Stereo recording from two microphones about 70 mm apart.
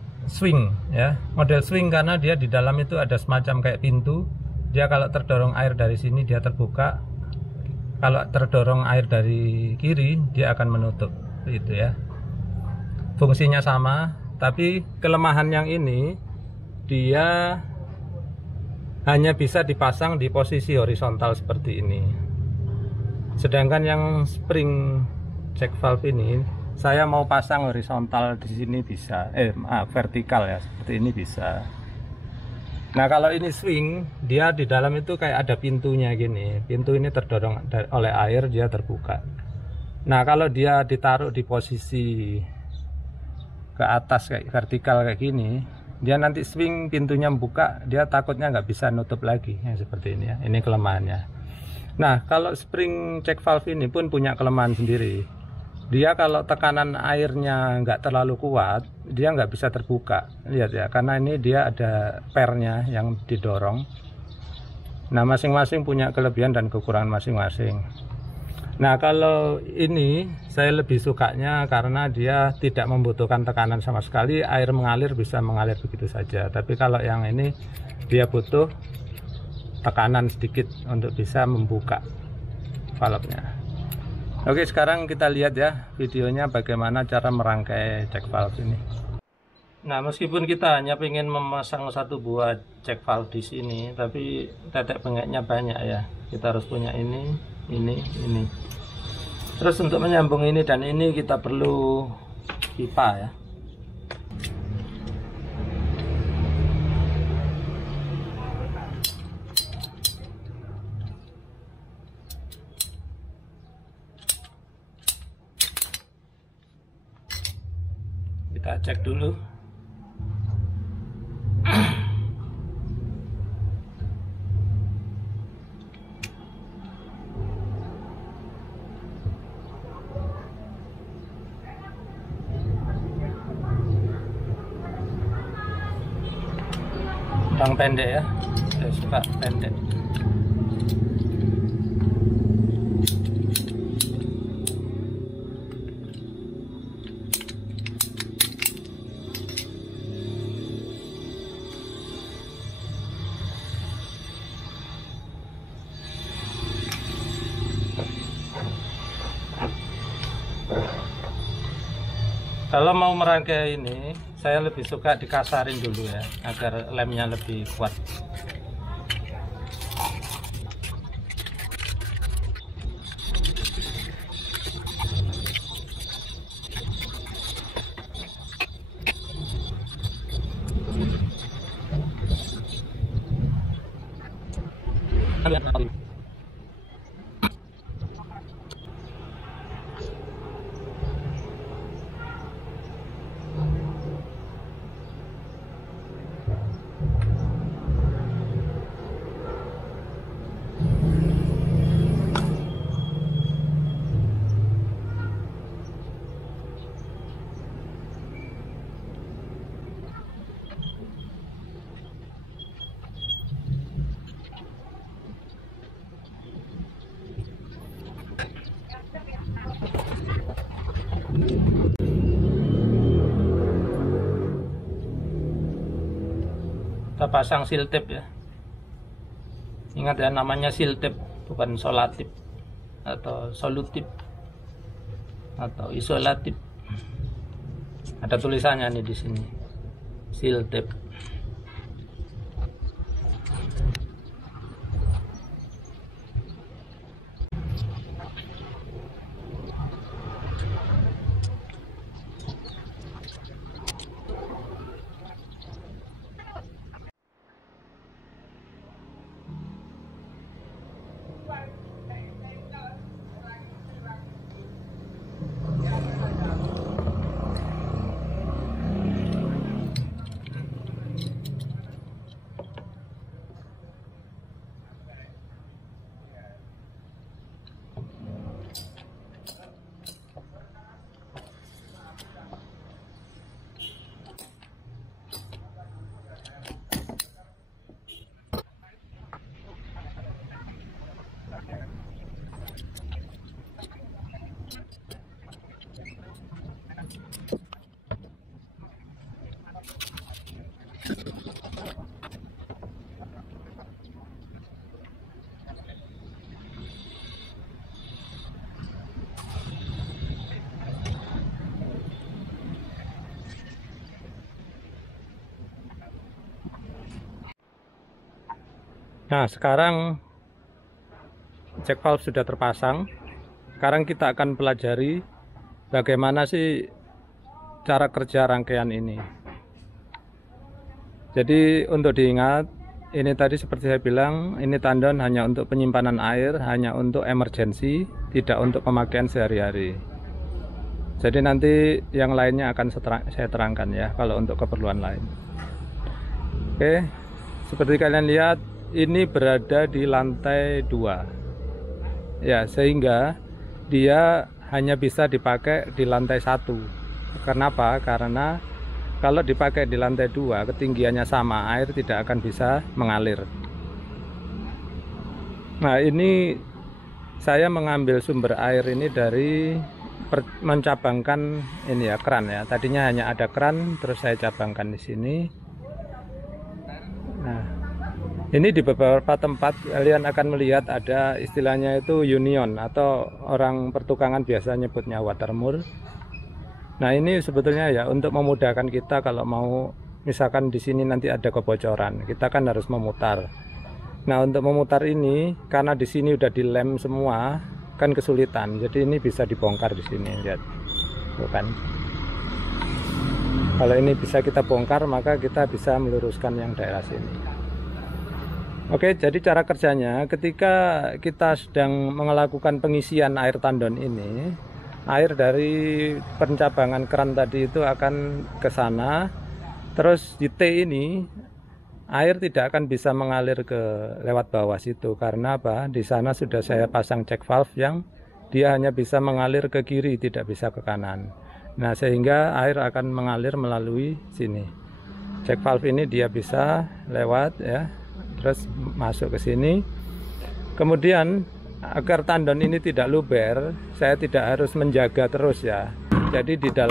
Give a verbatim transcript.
swing ya, model swing karena dia di dalam itu ada semacam kayak pintu. Dia kalau terdorong air dari sini dia terbuka, kalau terdorong air dari kiri dia akan menutup, itu ya. Fungsinya sama, tapi kelemahan yang ini dia hanya bisa dipasang di posisi horizontal seperti ini. Sedangkan yang spring check valve ini saya mau pasang horizontal di sini bisa, eh ah, vertikal ya, seperti ini bisa. Nah kalau ini swing, dia di dalam itu kayak ada pintunya gini. Pintu ini terdorong oleh air, dia terbuka. Nah kalau dia ditaruh di posisi ke atas kayak vertikal kayak gini, dia nanti swing, pintunya membuka, dia takutnya nggak bisa nutup lagi ya, seperti ini ya. Ini kelemahannya. Nah kalau spring check valve ini pun punya kelemahan sendiri. Dia kalau tekanan airnya nggak terlalu kuat, dia nggak bisa terbuka. Lihat ya, karena ini dia ada pernya yang didorong. Nah masing-masing punya kelebihan dan kekurangan masing-masing. Nah kalau ini saya lebih sukanya karena dia tidak membutuhkan tekanan sama sekali. Air mengalir bisa mengalir begitu saja. Tapi kalau yang ini dia butuh tekanan sedikit untuk bisa membuka valve-nya. Oke, sekarang kita lihat ya videonya bagaimana cara merangkai check valve ini. Nah, meskipun kita hanya ingin memasang satu buah check valve di sini, tapi tetek bengeknya banyak ya. Kita harus punya ini, ini, ini. Terus untuk menyambung ini dan ini kita perlu pipa ya. Kita cek dulu. Kurang pendek ya, saya suka pendek. Kalau mau merangkai ini, saya lebih suka dikasarin dulu ya, agar lemnya lebih kuat. Kita pasang seal tape ya. Ingat ya, namanya siltip, bukan solatif atau solutif atau isolatif. Ada tulisannya nih di sini, siltip. Nah, sekarang check valve sudah terpasang. Sekarang kita akan pelajari bagaimana sih cara kerja rangkaian ini. Jadi untuk diingat, ini tadi seperti saya bilang, ini tandon hanya untuk penyimpanan air, hanya untuk emergensi, tidak untuk pemakaian sehari-hari. Jadi nanti yang lainnya akan saya terangkan ya, kalau untuk keperluan lain. Oke, seperti kalian lihat, ini berada di lantai dua ya, sehingga dia hanya bisa dipakai di lantai satu. Kenapa? Karena kalau dipakai di lantai dua, ketinggiannya sama, air tidak akan bisa mengalir. Nah, ini saya mengambil sumber air ini dari per, mencabangkan ini ya, keran ya. Tadinya hanya ada keran, terus saya cabangkan di sini. Nah, ini di beberapa tempat kalian akan melihat ada istilahnya itu union, atau orang pertukangan biasa nyebutnya watermur. Nah, ini sebetulnya ya untuk memudahkan kita kalau mau, misalkan di sini nanti ada kebocoran, kita kan harus memutar. Nah, untuk memutar ini karena di sini udah dilem semua kan kesulitan. Jadi ini bisa dibongkar di sini, lihat. Bukan. Kalau ini bisa kita bongkar, maka kita bisa meluruskan yang daerah sini. Oke, jadi cara kerjanya ketika kita sedang melakukan pengisian air tandon ini, air dari pencabangan keran tadi itu akan ke sana, terus di T ini air tidak akan bisa mengalir ke lewat bawah situ. Karena apa? Di sana sudah saya pasang check valve yang dia hanya bisa mengalir ke kiri, tidak bisa ke kanan. Nah, sehingga air akan mengalir melalui sini. Check valve ini dia bisa lewat ya, terus masuk ke sini. Kemudian agar tandon ini tidak luber, saya tidak harus menjaga terus ya. Jadi di dalam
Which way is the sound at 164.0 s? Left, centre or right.
Centre.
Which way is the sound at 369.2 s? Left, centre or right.
Centre.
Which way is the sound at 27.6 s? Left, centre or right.
Right.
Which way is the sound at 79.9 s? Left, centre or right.
Centre.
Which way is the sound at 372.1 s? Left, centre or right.
Centre.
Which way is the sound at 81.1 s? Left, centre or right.
Centre.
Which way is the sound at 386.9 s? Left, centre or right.
Centre.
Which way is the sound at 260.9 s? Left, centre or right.
Right.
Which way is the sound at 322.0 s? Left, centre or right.
Centre.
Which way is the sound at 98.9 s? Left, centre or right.
Centre.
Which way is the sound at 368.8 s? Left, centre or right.
Centre.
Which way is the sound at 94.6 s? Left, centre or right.
Centre.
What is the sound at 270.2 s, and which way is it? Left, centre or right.
Vehicle, centre.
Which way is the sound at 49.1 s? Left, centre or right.
Centre.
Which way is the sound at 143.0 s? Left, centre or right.
Centre.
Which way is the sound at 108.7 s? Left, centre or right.
Right.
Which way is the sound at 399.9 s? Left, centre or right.
Left.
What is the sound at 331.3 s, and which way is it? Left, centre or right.
Speech, centre.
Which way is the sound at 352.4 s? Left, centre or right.
Centre.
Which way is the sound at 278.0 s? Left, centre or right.
Left.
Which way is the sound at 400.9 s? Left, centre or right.
Left.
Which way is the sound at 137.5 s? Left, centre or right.
Centre.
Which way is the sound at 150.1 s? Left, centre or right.
Centre.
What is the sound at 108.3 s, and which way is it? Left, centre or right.
Vehicle, right.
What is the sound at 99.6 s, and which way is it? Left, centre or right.
Speech, centre.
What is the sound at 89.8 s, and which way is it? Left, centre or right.
A man's voice, centre.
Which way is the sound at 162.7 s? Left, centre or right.
Centre.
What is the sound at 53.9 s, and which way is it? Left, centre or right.
Speech, centre.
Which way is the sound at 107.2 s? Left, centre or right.
Right.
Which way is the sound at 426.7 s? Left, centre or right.
Centre.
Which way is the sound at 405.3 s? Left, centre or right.
Centre.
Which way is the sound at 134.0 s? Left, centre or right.
Right.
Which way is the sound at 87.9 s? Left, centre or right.
Centre.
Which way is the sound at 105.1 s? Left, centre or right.
Right.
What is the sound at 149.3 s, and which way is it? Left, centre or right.
Music, left.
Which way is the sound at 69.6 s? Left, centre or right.
Right.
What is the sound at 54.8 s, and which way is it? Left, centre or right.
Speech, right.